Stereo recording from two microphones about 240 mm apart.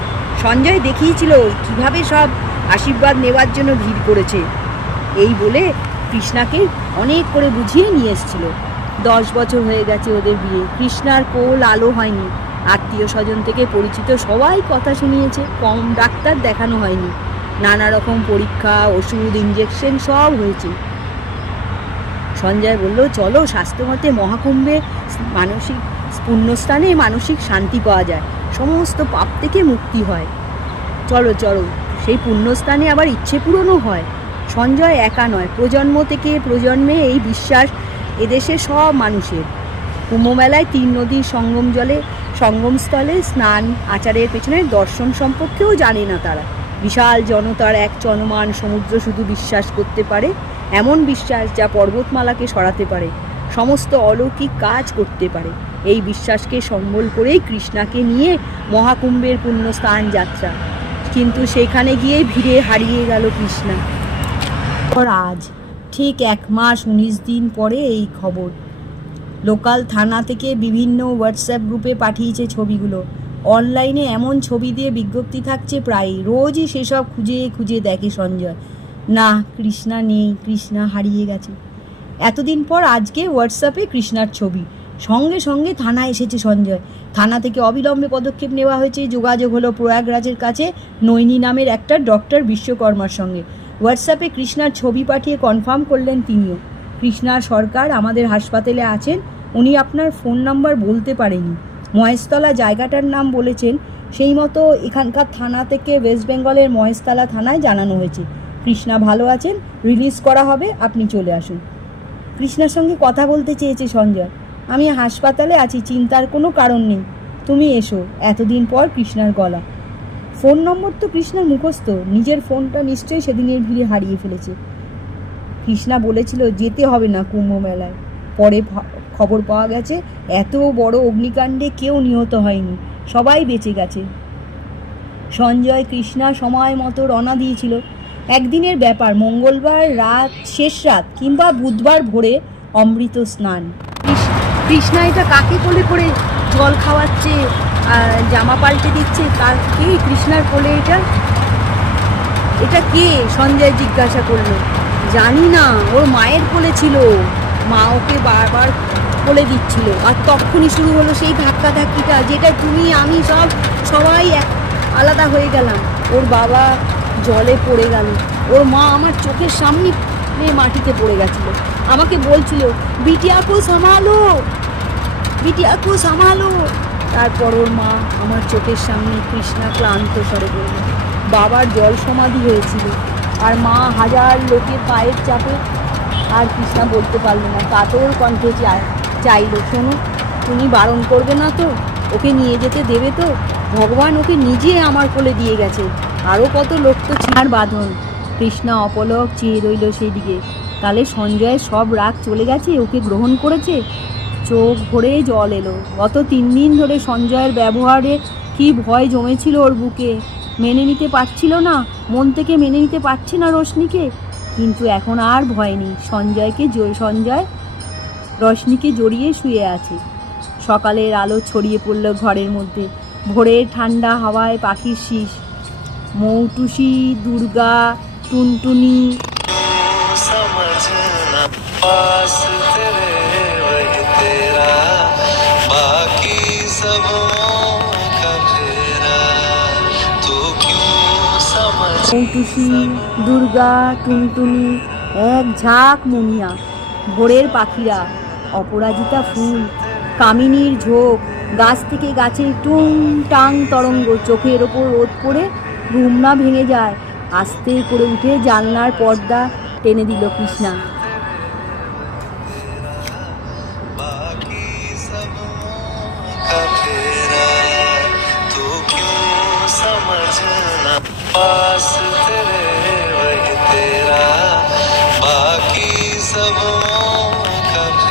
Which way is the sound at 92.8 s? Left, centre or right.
Centre.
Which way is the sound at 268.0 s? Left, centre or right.
Left.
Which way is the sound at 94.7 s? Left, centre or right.
Centre.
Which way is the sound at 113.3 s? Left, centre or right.
Right.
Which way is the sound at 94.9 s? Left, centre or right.
Centre.